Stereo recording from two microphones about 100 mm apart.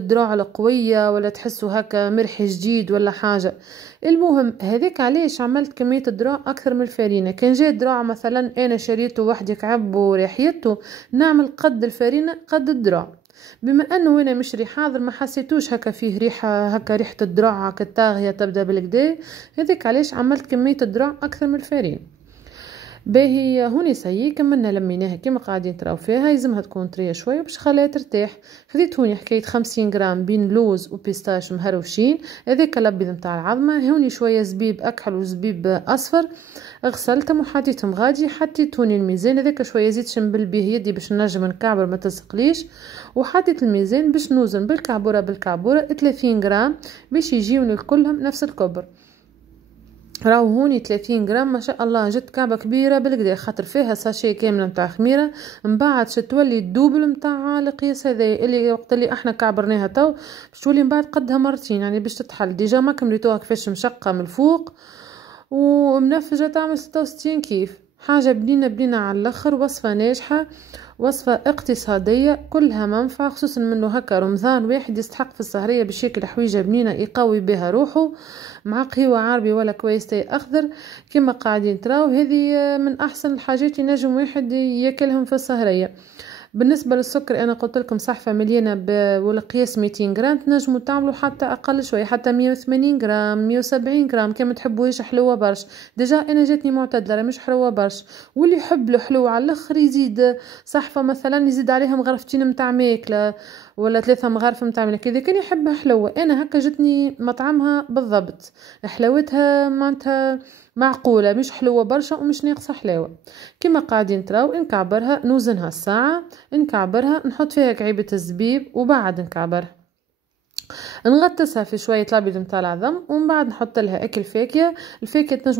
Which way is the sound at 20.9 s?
35° right (ahead or behind).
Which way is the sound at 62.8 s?
35° right (ahead or behind).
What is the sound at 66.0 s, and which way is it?
A woman's voice, 30° right (ahead or behind).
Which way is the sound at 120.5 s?
35° right (ahead or behind).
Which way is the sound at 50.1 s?
35° right (ahead or behind).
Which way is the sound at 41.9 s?
35° right (ahead or behind).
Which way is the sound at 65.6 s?
50° right (ahead or behind).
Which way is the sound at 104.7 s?
40° right (ahead or behind).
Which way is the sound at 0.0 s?
35° right (ahead or behind).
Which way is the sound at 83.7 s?
35° right (ahead or behind).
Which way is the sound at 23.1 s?
40° right (ahead or behind).